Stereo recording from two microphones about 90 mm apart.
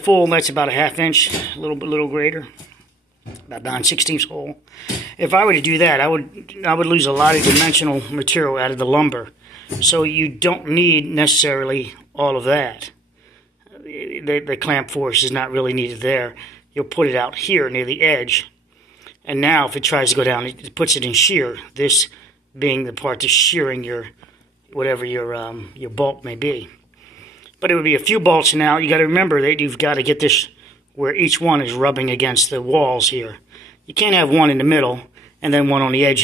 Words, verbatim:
Full, that's about a half inch, a little bit, little greater, about nine sixteenths hole. If I were to do that, I would, I would lose a lot of dimensional material out of the lumber. So you don't need necessarily all of that. The, the clamp force is not really needed there. You'll put it out here near the edge. And now if it tries to go down, it puts it in shear. This being the part that's shearing your, whatever your, um, your bolt may be. But it would be a few bolts now. You got to remember that you've got to get this where each one is rubbing against the walls here. You can't have one in the middle and then one on the edge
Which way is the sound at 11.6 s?
30° left (ahead or behind).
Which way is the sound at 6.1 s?
20° left (ahead or behind).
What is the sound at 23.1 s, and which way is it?
Speech, 40° left (ahead or behind).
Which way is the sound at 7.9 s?
20° left (ahead or behind).